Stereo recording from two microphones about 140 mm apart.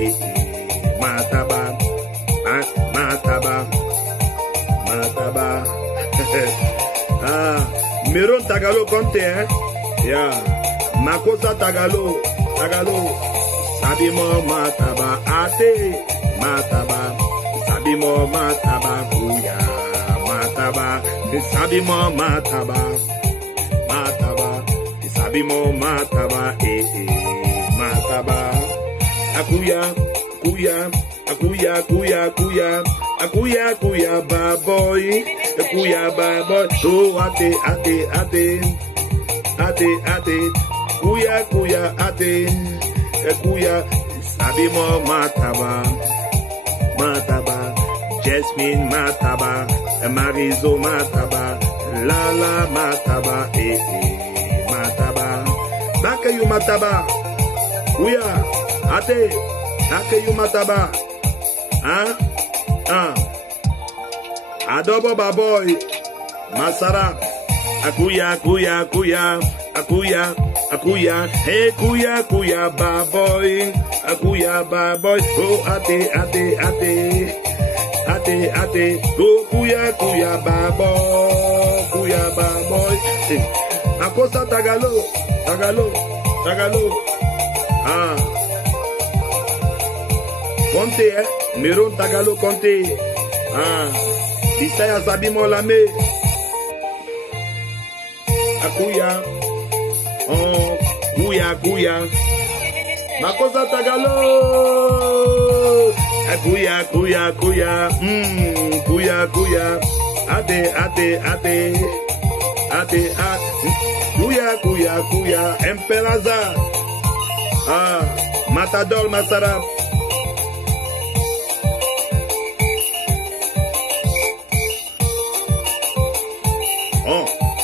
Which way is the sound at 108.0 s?
20° right (ahead or behind).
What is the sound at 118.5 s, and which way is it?
Music, 15° right (ahead or behind).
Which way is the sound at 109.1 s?
10° right (ahead or behind).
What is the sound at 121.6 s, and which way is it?
Music, 45° right (ahead or behind).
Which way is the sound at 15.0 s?
15° right (ahead or behind).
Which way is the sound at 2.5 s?
15° right (ahead or behind).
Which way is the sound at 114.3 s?
20° right (ahead or behind).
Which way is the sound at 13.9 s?
50° right (ahead or behind).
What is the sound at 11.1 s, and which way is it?
Music, 20° right (ahead or behind).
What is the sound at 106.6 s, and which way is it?
Music, centre (ahead or behind).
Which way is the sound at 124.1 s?
45° right (ahead or behind).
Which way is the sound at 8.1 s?
15° right (ahead or behind).